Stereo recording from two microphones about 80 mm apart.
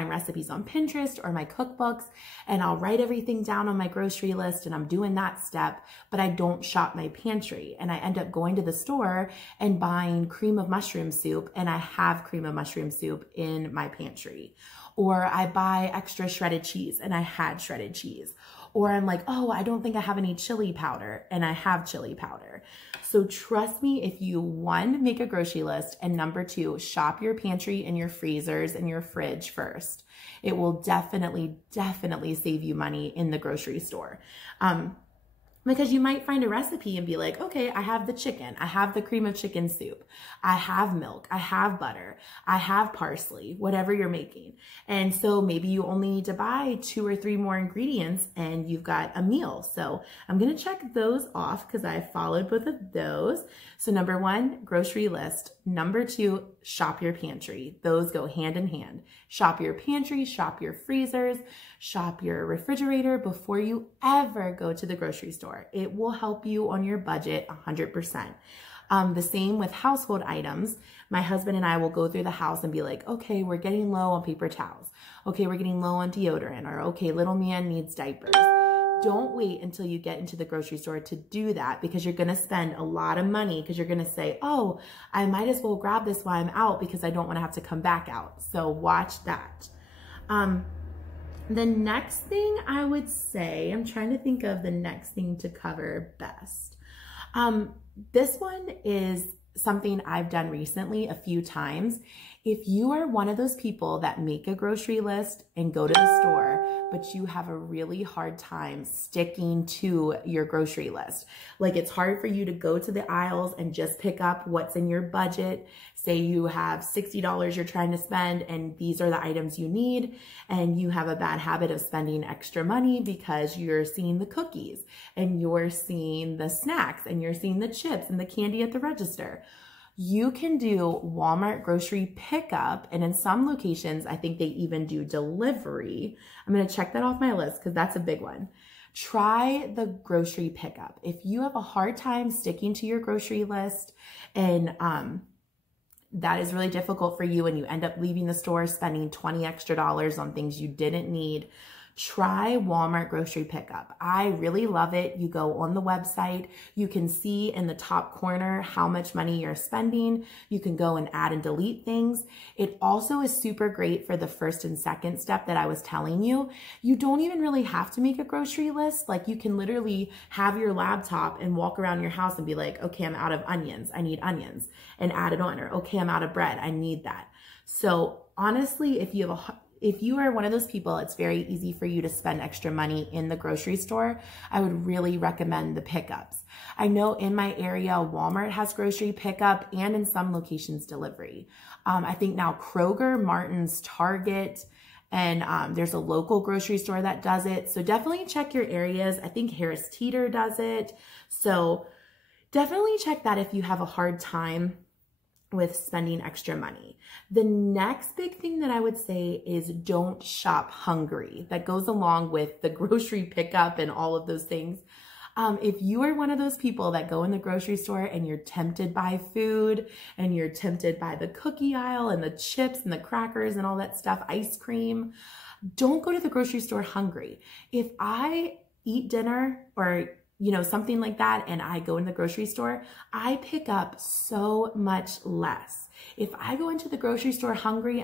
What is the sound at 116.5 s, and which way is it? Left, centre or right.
Speech, centre.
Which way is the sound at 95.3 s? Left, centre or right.
Centre.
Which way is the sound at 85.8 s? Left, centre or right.
Centre.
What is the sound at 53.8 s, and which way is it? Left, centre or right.
Speech, centre.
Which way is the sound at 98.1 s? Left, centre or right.
Centre.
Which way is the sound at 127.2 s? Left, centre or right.
Left.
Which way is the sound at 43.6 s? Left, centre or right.
Centre.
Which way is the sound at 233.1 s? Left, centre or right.
Centre.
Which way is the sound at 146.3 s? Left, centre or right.
Centre.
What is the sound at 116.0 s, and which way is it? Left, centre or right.
Speech, centre.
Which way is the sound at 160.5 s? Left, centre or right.
Centre.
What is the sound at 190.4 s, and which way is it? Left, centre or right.
A woman's voice, centre.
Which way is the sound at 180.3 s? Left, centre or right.
Centre.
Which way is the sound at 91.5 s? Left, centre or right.
Centre.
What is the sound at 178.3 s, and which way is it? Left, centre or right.
A woman's voice, centre.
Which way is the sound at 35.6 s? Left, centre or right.
Centre.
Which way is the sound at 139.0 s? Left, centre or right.
Centre.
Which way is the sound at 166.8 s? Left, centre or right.
Centre.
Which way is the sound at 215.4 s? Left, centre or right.
Centre.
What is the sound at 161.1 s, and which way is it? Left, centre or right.
Speech, left.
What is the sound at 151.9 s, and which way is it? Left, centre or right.
A woman's voice, centre.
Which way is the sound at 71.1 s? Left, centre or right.
Centre.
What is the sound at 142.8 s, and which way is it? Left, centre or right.
Speech, centre.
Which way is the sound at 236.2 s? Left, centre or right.
Centre.